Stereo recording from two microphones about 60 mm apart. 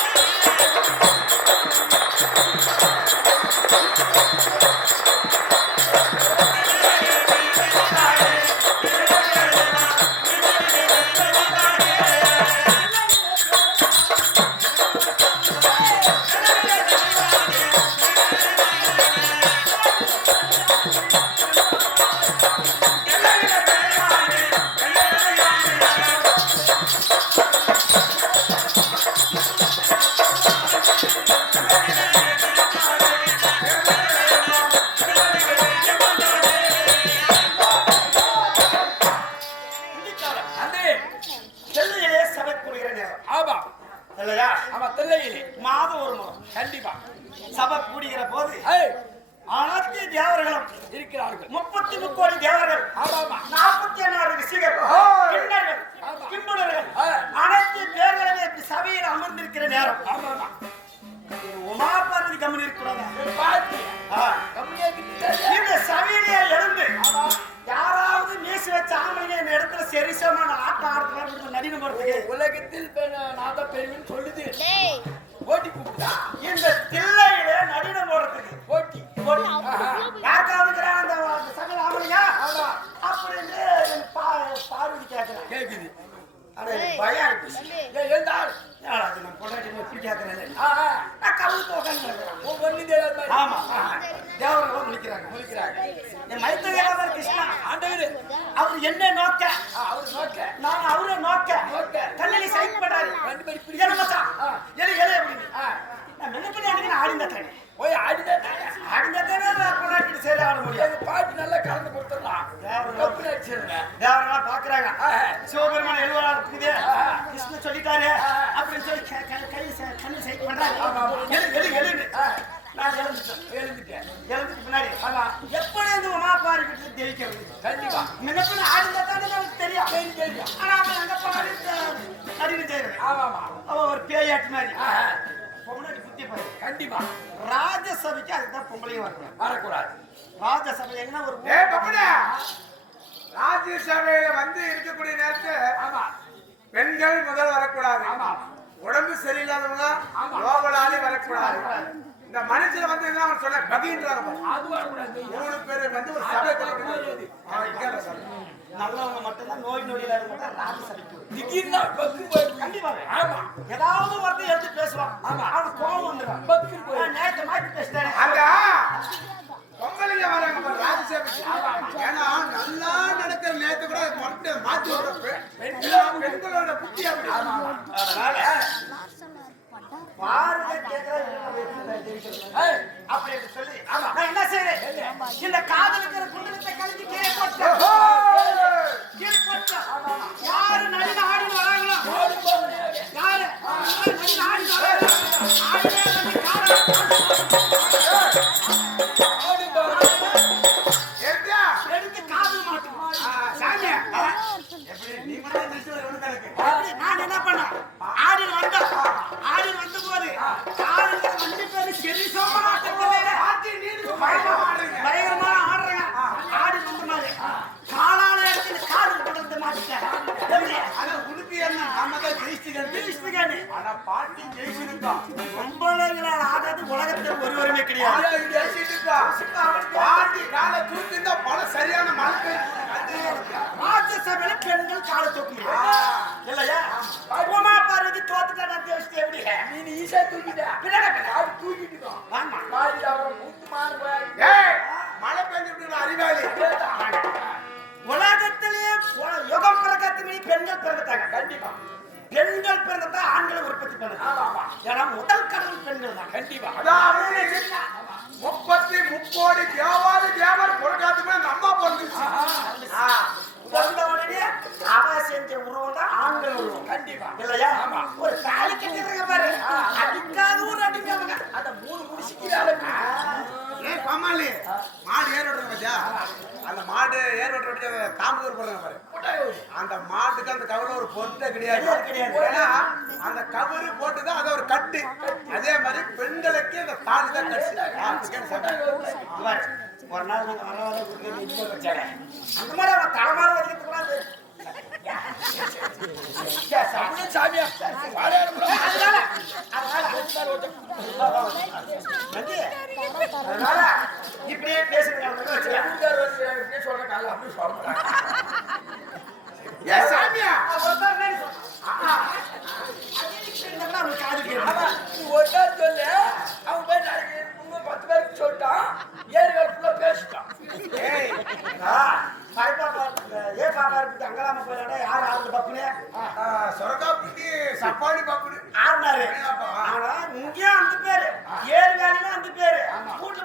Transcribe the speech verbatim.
முப்பத்தி முக்கோடி தேவர்கள், நாற்பத்தி எண்ணாயிரம் ரிஷிகள், கிம்புணர்கள், அனைத்து பேர்களுமே சபையில் அமர்ந்திருக்கிற நேரம் உமா பார்வதி கம்மன் இருக்கிறாங்க. இந்த சபையிலே எழுந்து யாராவது மீசு வச்ச ஆம்பளைங்க இந்த இடத்துல சரிசமான ஆட்டம் ஆடுறாங்க நடிகை போறதுக்கு உலகத்தில் நான் தான் பெருமைன்னு சொல்லுது. போட்டி கூப்பிட்டா இந்த தில்லையில நடிகை போறதுக்கு போட்டி யாருக்காவது அந்த சகல ஆம்பளையா அப்படின்னு பார்வதி கேட்கிறேன். கேக்குது பயம் எழுந்தாள் நான் பொண்டாட்டி எப்படி கேட்கிறேன் நான் கவுத்து உட்காந்து ஆமா தேவர்கள் முடிக்கிறாங்க முடிக்கிறாங்க என் மைத்தேவ கிருஷ்ணா ஆண்டவர் அவர் என்ன நோக்க அவர் நோக்க நான் அவரை நோக்க நோக்க கண்ணலி சைட் பண்றாரு ரெண்டு பேரும் இப்படி ஏற மச்சான் ஏறு ஏறு அப்படின்னு நான் மெனக்கடி அன்னைக்கு நான் ஆடிந்தா தானே ஓய் ஆடிந்தா தானே ஆடிந்தா தானே பொண்டாட்டி சரி ஆட முடியாது பாட்டு நல்லா கலந்து கொடுத்துடலாம் கப்பு நடிச்சிருங்க தேவர்களா பாக்குறாங்க சிவபெருமான் எழுவலா இருக்குது கிருஷ்ண சொல்லிட்டாரு அப்படின்னு சொல்லி கை கண்ணு சைட் பண்றாங்க எழு எழு எழுன்னு நான் எழுந்துட்டேன் எழுந்துட்டேன் எழுந்துட்டு பின்னாடி எப்படி இருந்து உமா பாருக்கிட்டு தெரிவிக்கிறது கண்டிப்பா மிகப்பெரிய ஆடுந்தா தானே தெரியும் தெரியும் ஆனா அவன் அங்க பாடி நடிகை செய்யறது ஆமா ஆமா அவன் ஒரு பேயாட்டு மாதிரி பொம்பளை புத்தி பாரு கண்டிப்பா ராஜசபைக்கு அதுதான் பொம்பளையும் வரக்கூடாது வரக்கூடாது ராஜசபை எங்கன்னா ஒரு ராஜ்யசபையில வந்து இருக்கக்கூடிய நேரத்துல ஆமா பெண்கள் முதல் வரக்கூடாது ஆமா உடம்பு சரியில்லாதவங்க யோகலாலே வரக்கூடாது. இந்த மனுஷன் வந்து என்ன சொல்ல கதின்றாங்க அது வரக்கூடாது. மூணு பேர் வந்து ஒரு சபை கலக்குது நல்லவங்க மட்டும்தான் நோய் நொடியில இருந்தா ராஜசபைக்கு திடீர்னு பக்கு கண்டிப்பா ஆமா ஏதாவது வந்து எடுத்து பேசுவான் ஆமா அவன் கோவம் வந்துடும் பக்கு போய் நேத்து மாத்தி பேசுறானே அங்க பொங்கலிங்க வராங்க ராஜசபைக்கு ஏன்னா நல்லா நடக்கிற நேத்து கூட மாத்தி விடுற பெண்களோட புத்தி அப்படி அதனால இந்த காதலுக்கு குண்டலத்தை கலந்து கீழே போட்டு கீழே போட்டு யாரு நல்ல ஆடி வராங்களோ யாரு நல்ல ஆடி வராங்களோ ஆடியே வந்து காதல் எடுத்து காதல் மாட்டோம் சாமி எப்படி நீ மட்டும் திருச்சி ஒண்ணு கலக்கு நான் என்ன பண்ண ஆடி வந்தா ஆடி வந்த போது காதல் வந்து பேரு சரி சோம மாட்டங்களே ஆடி நீங்க பயங்கரமா பயங்கரமா ஆடுறீங்க ஆடி வந்த மாதிரி காலால எடுத்து காதல் படுறது மாட்டேன் எப்படி அத உனக்கு என்ன நம்ம தான் ஜெயிச்சிட்டேன் ஜெயிச்சிட்டேன் ஆனா பாட்டி ஜெயிச்சிருக்கா ரொம்ப நாளா ஆடாது உலகத்துல ஒருவருமே கிடையாது ஜெயிச்சிருக்கா பாட்டி கால தூக்கிட்டா பல சரியான மலக்கு ராஜசபையில பெண்கள் கால தூக்குங்க இல்லையா உமா பார்வதி தோத்துட்டா தேவஸ்தே எப்படி நீ ஈஸியா தூக்கிட்ட பின்னாடி கால் தூக்கிட்டோ ஆமா காலி அவர மூத்து மாறுவா ஏய் மழை பெஞ்சிட்டு அறிவாளி உலகத்திலேயே யுகம் பிறக்கத்துக்கு பெண்கள் பிறந்தாங்க கண்டிப்பா பெண்கள் பிறந்தா ஆண்களை உற்பத்தி பண்ணாங்க ஏன்னா முதல் கடவுள் பெண்கள் தான் கண்டிப்பா அதாவது முப்பத்தி முக்கோடி தேவாதி தேவர் உலகத்துமே நம்ம பிறந்துச்சு பிறந்த உடனே அவ செஞ்ச உருவம் தான் ஆண்கள் உருவம் கண்டிப்பா இல்லையா ஒரு தாலி கட்டிருக்க பாரு அடிக்காத ஒரு அடிக்காமங்க அத மூணு முடிச்சுக்கிறாரு ஏய் பாமாலி மாடு ஏர் ஓடுறது பத்தியா அந்த மாடு ஏர் ஓடுறது தாமதூர் போடுறாங்க பாரு அந்த மாட்டுக்கு அந்த கவர்ல ஒரு பொட்டை கிடையாது ஏன்னா அந்த கவரு போட்டுதான் அது ஒரு கட்டு அதே மாதிரி பெண்களுக்கு அந்த தாலி தான் கட்டு ஒரு நாள் வச்சாங்க அந்த மாதிரி அவன் தலைமாற வச்சுக்கூடாது சாமியா இப்படியே பேசுறேன் சாமியா ஒட்டார் சொல்லு அவன் போய் நாளைக்கு பத்து பேருக்கு சொல்லிட்டான் ஏழு பேருக்குள்ள பேசிட்டான் ஏ பாப்பா இருக்கு அங்கலாம போயிடா யார் ஆறு பப்புனு சொரகாப்புட்டி சப்பாடி பப்புனு ஆறுனாரு ஆனா இங்கேயும் அந்த பேரு ஏழு வேலையில அந்த பேரு கூட்டு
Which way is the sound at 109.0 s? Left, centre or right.
Left.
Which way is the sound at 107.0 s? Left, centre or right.
Centre.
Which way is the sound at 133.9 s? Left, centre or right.
Centre.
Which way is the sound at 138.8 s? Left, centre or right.
Centre.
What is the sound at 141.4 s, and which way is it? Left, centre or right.
A woman's voice, centre.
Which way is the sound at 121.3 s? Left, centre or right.
Left.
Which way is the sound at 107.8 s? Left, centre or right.
Centre.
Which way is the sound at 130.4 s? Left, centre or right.
Centre.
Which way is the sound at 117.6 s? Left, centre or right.
Left.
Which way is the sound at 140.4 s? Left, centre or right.
Centre.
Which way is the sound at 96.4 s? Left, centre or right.
Centre.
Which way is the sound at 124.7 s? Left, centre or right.
Left.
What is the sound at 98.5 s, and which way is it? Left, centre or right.
A man's voice, centre.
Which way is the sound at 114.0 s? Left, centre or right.
Left.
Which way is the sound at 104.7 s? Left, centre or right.
Left.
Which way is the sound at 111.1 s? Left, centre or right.
Centre.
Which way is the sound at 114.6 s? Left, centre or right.
Left.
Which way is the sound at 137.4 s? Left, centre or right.
Centre.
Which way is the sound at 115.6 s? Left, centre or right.
Left.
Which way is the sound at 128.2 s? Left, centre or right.
Left.